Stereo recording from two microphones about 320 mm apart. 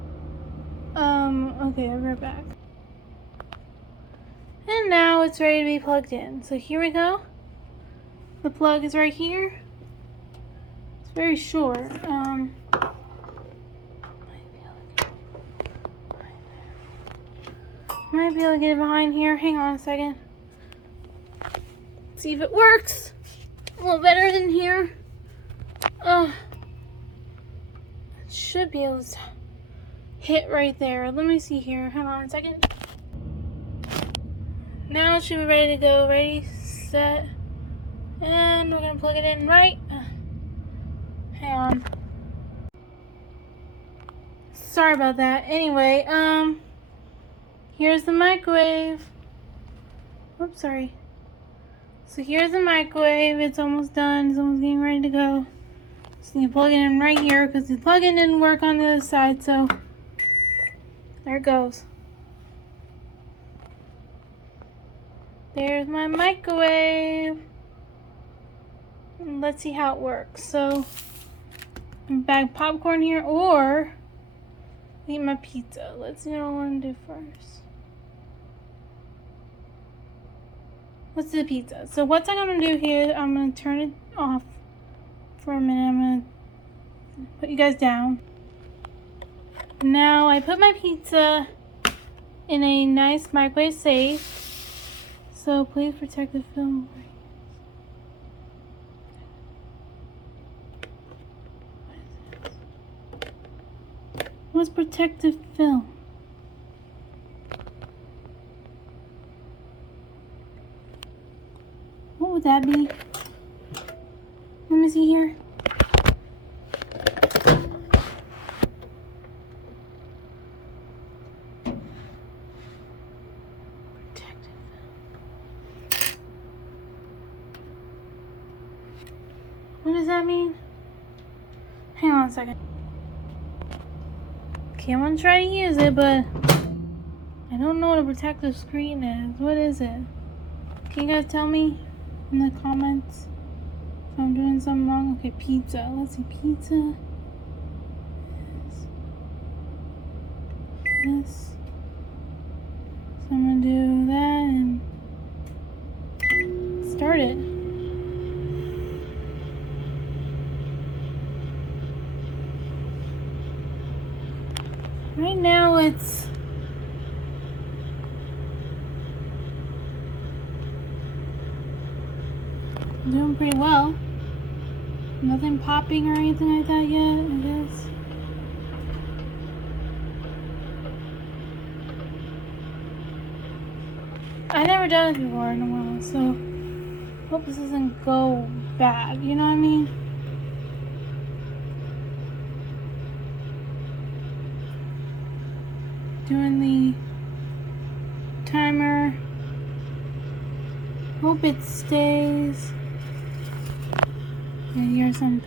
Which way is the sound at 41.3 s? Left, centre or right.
Centre.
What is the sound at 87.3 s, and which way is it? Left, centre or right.
A woman's voice, centre.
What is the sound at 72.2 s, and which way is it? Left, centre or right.
A woman's voice, centre.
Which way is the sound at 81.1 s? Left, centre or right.
Centre.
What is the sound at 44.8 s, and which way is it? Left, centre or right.
A child's voice, centre.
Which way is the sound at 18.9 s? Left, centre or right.
Centre.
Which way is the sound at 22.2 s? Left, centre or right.
Centre.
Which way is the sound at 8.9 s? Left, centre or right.
Centre.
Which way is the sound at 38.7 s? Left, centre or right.
Left.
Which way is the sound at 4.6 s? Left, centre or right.
Centre.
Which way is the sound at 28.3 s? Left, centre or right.
Centre.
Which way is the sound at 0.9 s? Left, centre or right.
Centre.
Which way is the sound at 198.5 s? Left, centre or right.
Centre.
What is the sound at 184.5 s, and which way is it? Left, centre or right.
Speech, centre.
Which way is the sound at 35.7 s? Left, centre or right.
Left.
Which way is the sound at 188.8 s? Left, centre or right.
Left.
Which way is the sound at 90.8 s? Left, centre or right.
Centre.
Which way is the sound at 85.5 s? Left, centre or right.
Centre.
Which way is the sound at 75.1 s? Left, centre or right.
Centre.